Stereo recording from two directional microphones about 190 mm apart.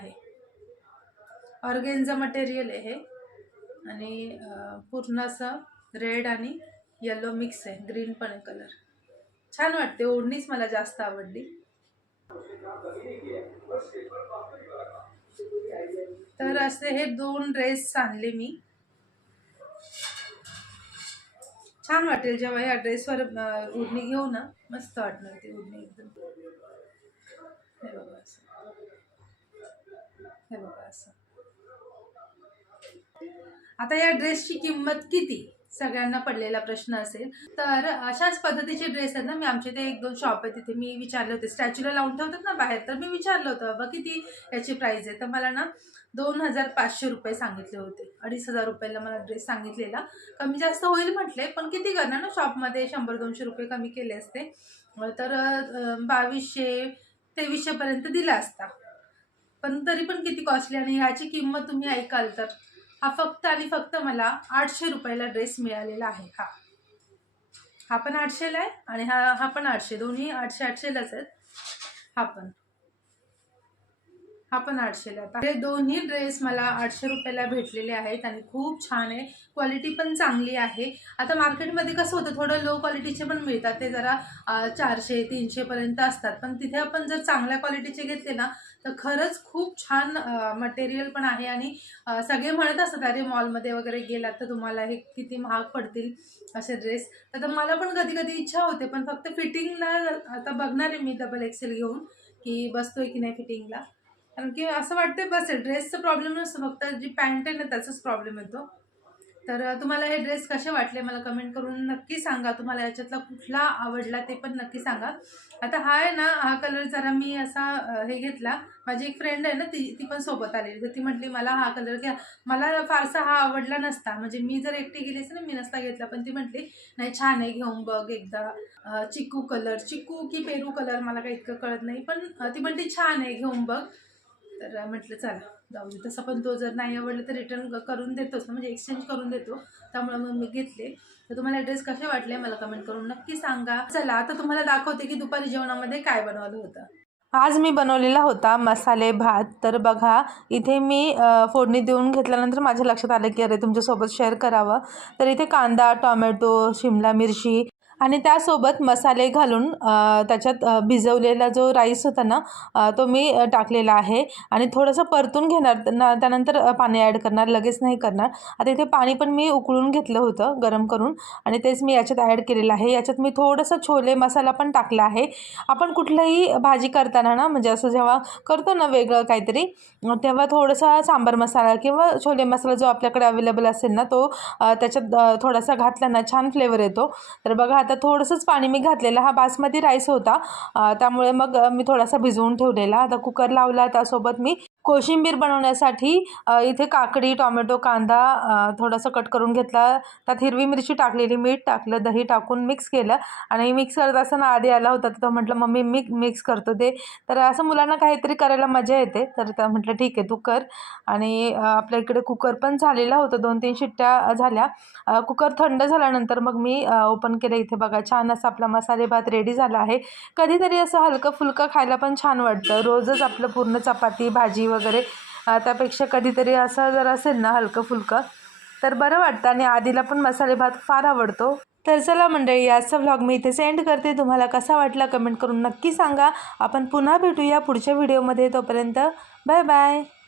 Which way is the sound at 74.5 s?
15° left (ahead or behind).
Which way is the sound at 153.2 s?
Centre (ahead or behind).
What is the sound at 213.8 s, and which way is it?
Speech, 30° right (ahead or behind).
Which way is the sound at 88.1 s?
10° left (ahead or behind).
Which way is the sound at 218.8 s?
5° left (ahead or behind).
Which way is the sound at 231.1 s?
5° left (ahead or behind).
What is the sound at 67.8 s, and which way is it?
A woman's voice, 10° left (ahead or behind).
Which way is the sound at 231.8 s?
10° right (ahead or behind).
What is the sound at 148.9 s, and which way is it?
A woman's voice, 5° right (ahead or behind).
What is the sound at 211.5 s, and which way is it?
A woman's voice, centre (ahead or behind).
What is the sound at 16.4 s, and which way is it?
A woman's voice, 10° left (ahead or behind).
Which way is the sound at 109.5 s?
10° left (ahead or behind).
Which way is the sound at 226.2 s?
10° left (ahead or behind).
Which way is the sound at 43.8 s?
10° left (ahead or behind).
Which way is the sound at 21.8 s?
10° left (ahead or behind).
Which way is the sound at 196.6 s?
10° left (ahead or behind).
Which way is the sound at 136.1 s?
10° left (ahead or behind).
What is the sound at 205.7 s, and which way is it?
A woman's voice, 10° left (ahead or behind).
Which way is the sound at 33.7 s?
10° left (ahead or behind).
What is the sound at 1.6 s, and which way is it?
A woman's voice, 10° left (ahead or behind).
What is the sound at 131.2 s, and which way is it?
A woman's voice, 10° left (ahead or behind).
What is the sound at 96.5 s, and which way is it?
Speech, 15° left (ahead or behind).